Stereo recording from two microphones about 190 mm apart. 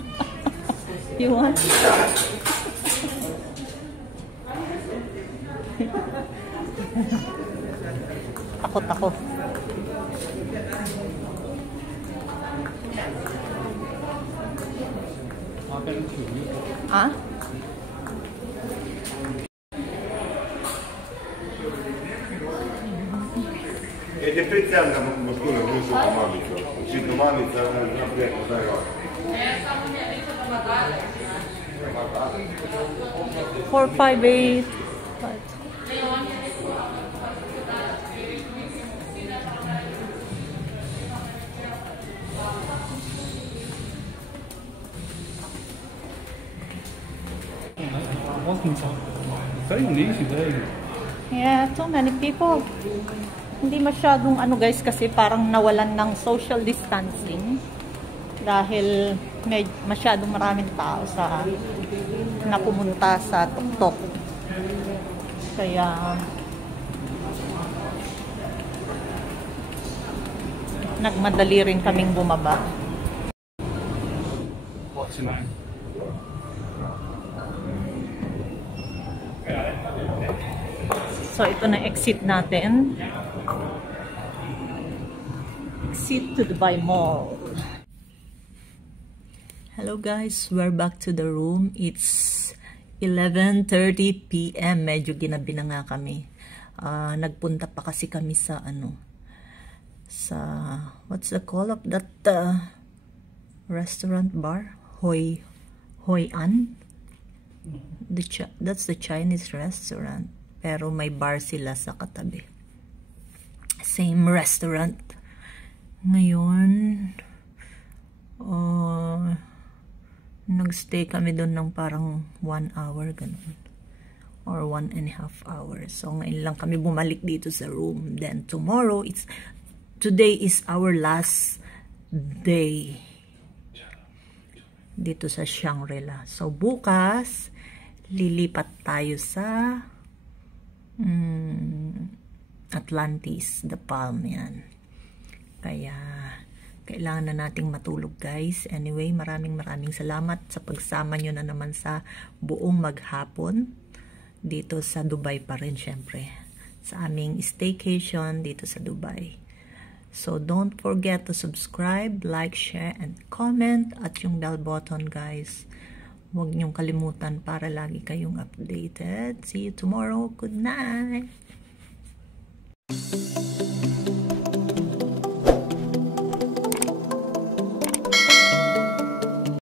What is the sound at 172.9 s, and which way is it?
Music, centre (ahead or behind).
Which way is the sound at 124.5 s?
Centre (ahead or behind).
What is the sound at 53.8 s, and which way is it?
A woman's voice, 10° right (ahead or behind).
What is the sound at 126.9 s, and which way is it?
Speech, 10° right (ahead or behind).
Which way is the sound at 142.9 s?
Centre (ahead or behind).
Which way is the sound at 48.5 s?
40° right (ahead or behind).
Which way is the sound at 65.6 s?
10° right (ahead or behind).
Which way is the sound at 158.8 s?
5° left (ahead or behind).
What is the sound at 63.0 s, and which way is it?
A woman's voice, 5° left (ahead or behind).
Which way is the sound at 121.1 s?
Centre (ahead or behind).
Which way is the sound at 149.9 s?
5° left (ahead or behind).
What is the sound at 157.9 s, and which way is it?
Speech, 10° right (ahead or behind).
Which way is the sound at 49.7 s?
15° right (ahead or behind).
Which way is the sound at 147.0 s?
Centre (ahead or behind).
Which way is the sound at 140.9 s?
Centre (ahead or behind).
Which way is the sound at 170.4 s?
5° left (ahead or behind).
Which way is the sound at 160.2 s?
10° left (ahead or behind).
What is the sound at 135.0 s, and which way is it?
Speech, centre (ahead or behind).